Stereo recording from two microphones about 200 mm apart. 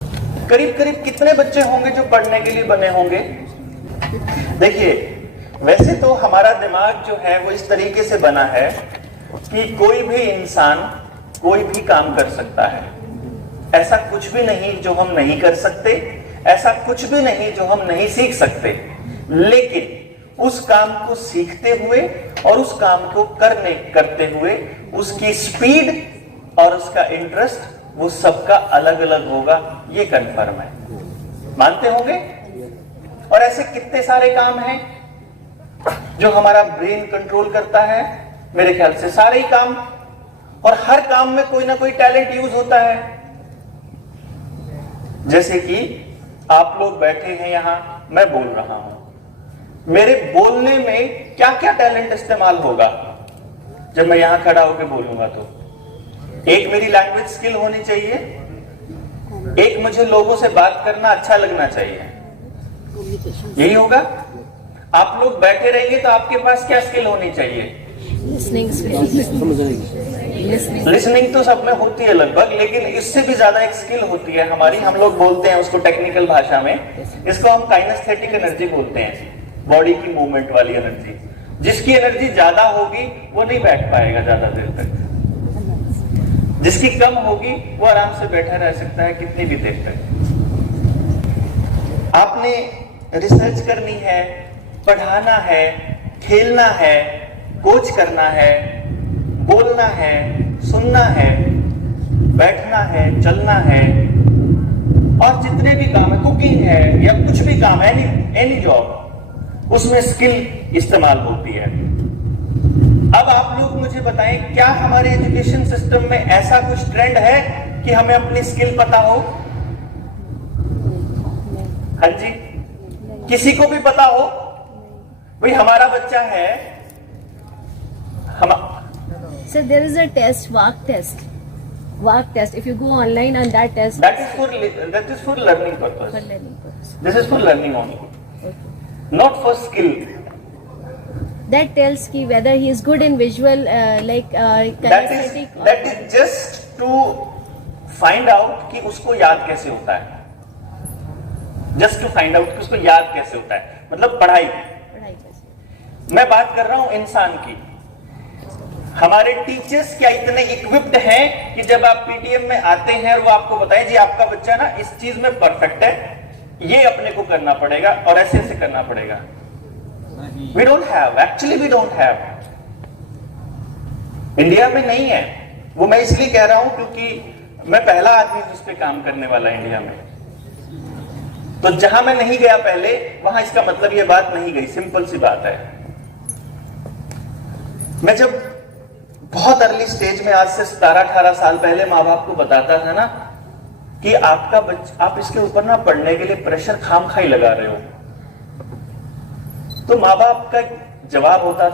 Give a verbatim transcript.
करीब करीब कितने बच्चे होंगे जो पढ़ने के लिए बने होंगे? देखिए, वैसे तो हमारा दिमाग जो है वो इस तरीके से बना है कि कोई भी इंसान कोई भी काम कर सकता है। ऐसा कुछ भी नहीं जो हम नहीं कर सकते, ऐसा कुछ भी नहीं जो हम नहीं सीख सकते। लेकिन उस काम को सीखते हुए और उस काम को करने करते हुए उसकी स्पीड और उसका इंटरेस्ट वो सबका अलग अलग होगा, ये कंफर्म है। मानते होंगे? और ऐसे कितने सारे काम हैं जो हमारा ब्रेन कंट्रोल करता है? मेरे ख्याल से सारे ही काम, और हर काम में कोई ना कोई टैलेंट यूज होता है। जैसे कि आप लोग बैठे हैं यहां, मैं बोल रहा हूं, मेरे बोलने में क्या क्या टैलेंट इस्तेमाल होगा जब मैं यहां खड़ा होकर बोलूंगा? तो एक मेरी लैंग्वेज स्किल होनी चाहिए, एक मुझे लोगों से बात करना अच्छा लगना चाहिए, यही होगा। आप लोग बैठे रहेंगे तो आपके पास क्या स्किल होनी चाहिए? लिसनिंग तो सब में होती है लगभग, लेकिन इससे भी ज्यादा एक स्किल होती है हमारी, हम लोग बोलते हैं उसको टेक्निकल भाषा में, इसको हम काइनेस्थेटिक एनर्जी बोलते हैं, बॉडी की मूवमेंट वाली एनर्जी। जिसकी एनर्जी ज्यादा होगी वो नहीं बैठ पाएगा ज्यादा देर तक, जिसकी कम होगी वो आराम से बैठा रह सकता है कितनी भी देर तक। आपने रिसर्च करनी है, पढ़ाना है, खेलना है, कोच करना है, बोलना है, सुनना है, बैठना है, चलना है, और जितने भी काम है, कुकिंग है या कुछ भी काम, एनी एनी जॉब, उसमें स्किल इस्तेमाल होती है। अब आप लोग मुझे बताएं, क्या हमारे एजुकेशन सिस्टम में ऐसा कुछ ट्रेंड है कि हमें अपनी स्किल पता हो? हाँ जी, किसी को भी पता हो? भाई हमारा बच्चा है, हम So there is a test, W A C test. W A C test. If you go online on that test. That is for that is for learning purpose. For learning purpose. This is for learning only. Okay. Not for skill. That tells ki whether he is good in visual, uh, like uh, that is that is just to find out कि उसको याद कैसे होता है. Just to find out कि उसको याद कैसे होता है. मतलब पढ़ाई. पढ़ाई कैसे. मैं बात कर रहा हूँ इंसान की. हमारे टीचर्स क्या इतने इक्विप्ड हैं कि जब आप पीटीएम में आते हैं और वो आपको बताएं जी आपका बच्चा ना इस चीज में परफेक्ट है, ये अपने को करना पड़ेगा और ऐसे ऐसे करना पड़ेगा. We don't have, actually we don't have. India में नहीं है. वो मैं इसलिए कह रहा हूं क्योंकि मैं पहला आदमी जिस पे काम करने वाला इंडिया में. तो जहां मैं नहीं गया पहले, वहां इसका मतलब ये बात नहीं गई. सिंपल सी बात है. मैं जब बहुत अर्ली स्टेज में, आज से सतारह अठारह साल पहले, माँ बाप को बताता था ना कि आपका बच्चा, आप इसके ऊपर ना पढ़ने के लिए प्रेशर खाम खाई लगा रहे हो, तो माँ बाप का जवाब होता था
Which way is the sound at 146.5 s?
55° right (ahead or behind).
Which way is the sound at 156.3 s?
50° right (ahead or behind).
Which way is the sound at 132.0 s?
55° left (ahead or behind).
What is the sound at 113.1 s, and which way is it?
A man's voice, 50° right (ahead or behind).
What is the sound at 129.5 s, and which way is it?
A woman's voice, 55° left (ahead or behind).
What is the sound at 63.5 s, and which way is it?
A man's voice, 55° right (ahead or behind).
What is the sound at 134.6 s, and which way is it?
A man's voice, 55° right (ahead or behind).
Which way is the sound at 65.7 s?
55° right (ahead or behind).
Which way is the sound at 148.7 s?
55° right (ahead or behind).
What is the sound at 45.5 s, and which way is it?
A man's voice, 50° right (ahead or behind).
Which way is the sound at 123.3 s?
50° right (ahead or behind).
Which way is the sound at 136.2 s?
55° left (ahead or behind).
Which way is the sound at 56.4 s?
55° right (ahead or behind).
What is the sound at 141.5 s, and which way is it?
A woman's voice, 55° left (ahead or behind).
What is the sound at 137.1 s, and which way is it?
A man's voice, 55° right (ahead or behind).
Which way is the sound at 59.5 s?
50° right (ahead or behind).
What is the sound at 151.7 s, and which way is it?
A man's voice, 55° right (ahead or behind).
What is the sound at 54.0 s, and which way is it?
A man's voice, 50° right (ahead or behind).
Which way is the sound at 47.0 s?
50° right (ahead or behind).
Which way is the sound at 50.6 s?
50° right (ahead or behind).